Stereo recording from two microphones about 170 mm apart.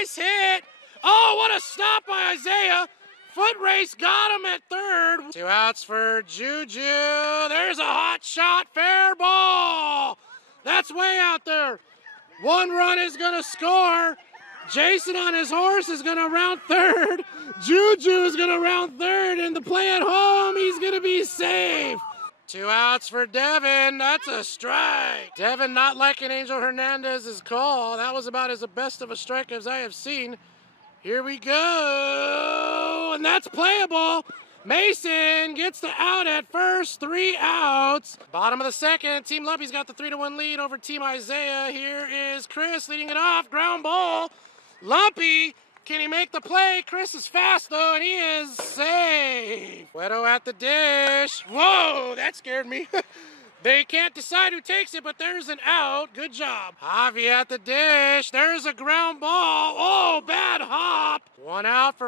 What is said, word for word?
Nice hit. Oh, what a stop by Isaiah. Foot race got him at third. Two outs for Juju. There's a hot shot. Fair ball. That's way out there. One run is going to score. Jason on his horse is going to round third. Juju is going to round third. And the play at home, he's going to be safe. Two outs for Devin. That's a strike. Devin not liking Angel Hernandez's call. That was about as best of a strike as I have seen. Here we go. And that's playable. Mason gets the out at first. Three outs. Bottom of the second. Team Lumpy's got the three to one lead over Team Isaiah. Here is Chris leading it off. Ground ball. Lumpy. Can he make the play? Chris is fast, though, and he is safe. Cueto at the dish. Whoa, that scared me. They can't decide who takes it, but there's an out. Good job. Javi at the dish. There's a ground ball. Oh, bad hop. One out for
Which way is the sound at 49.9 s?
30° left (ahead or behind).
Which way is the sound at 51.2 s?
10° left (ahead or behind).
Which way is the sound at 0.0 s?
5° left (ahead or behind).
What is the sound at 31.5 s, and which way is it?
Speech, 10° left (ahead or behind).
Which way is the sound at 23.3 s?
10° left (ahead or behind).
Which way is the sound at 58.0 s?
10° left (ahead or behind).